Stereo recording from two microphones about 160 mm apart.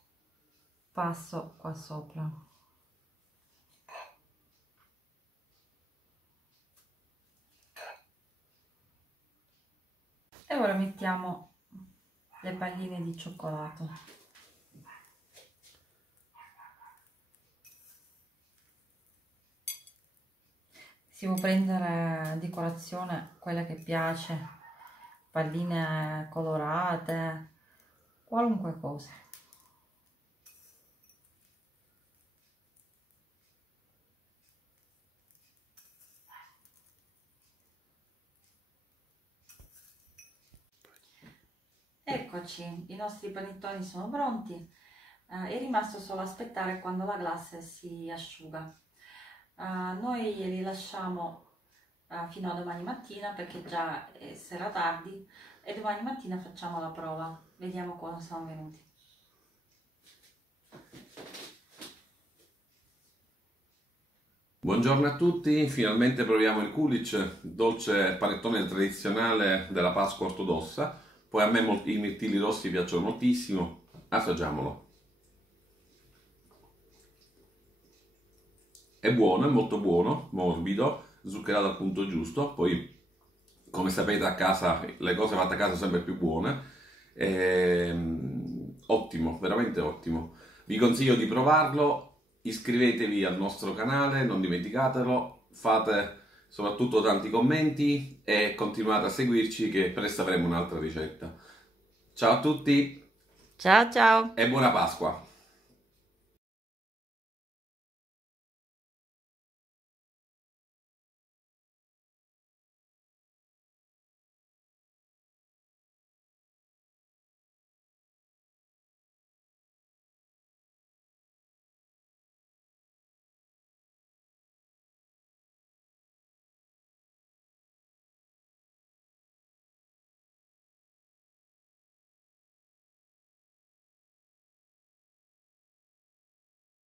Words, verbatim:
passo qua sopra. E ora mettiamo le palline di cioccolato. Si può prendere decorazione quella che piace, palline colorate, qualunque cosa. Eccoci, i nostri panettoni sono pronti, eh, è rimasto solo aspettare quando la glace si asciuga. Uh, noi li lasciamo uh, fino a domani mattina perché già è sera tardi e domani mattina facciamo la prova, vediamo cosa sono venuti. Buongiorno a tutti, finalmente proviamo il kulich, dolce panettone tradizionale della Pasqua ortodossa. Poi a me i mirtilli rossi piacciono moltissimo, assaggiamolo. È buono, è molto buono, morbido, zuccherato al punto giusto. Poi, come sapete, a casa le cose fatte a casa sono sempre più buone. Ehm, ottimo, veramente ottimo. Vi consiglio di provarlo, iscrivetevi al nostro canale, non dimenticatelo, fate soprattutto tanti commenti e continuate a seguirci che presto avremo un'altra ricetta. Ciao a tutti! Ciao ciao! E buona Pasqua!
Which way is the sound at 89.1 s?
Centre (ahead or behind).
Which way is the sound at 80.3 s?
Centre (ahead or behind).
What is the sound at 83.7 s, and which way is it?
Speech, centre (ahead or behind).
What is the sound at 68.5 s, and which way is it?
Speech, centre (ahead or behind).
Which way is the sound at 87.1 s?
Centre (ahead or behind).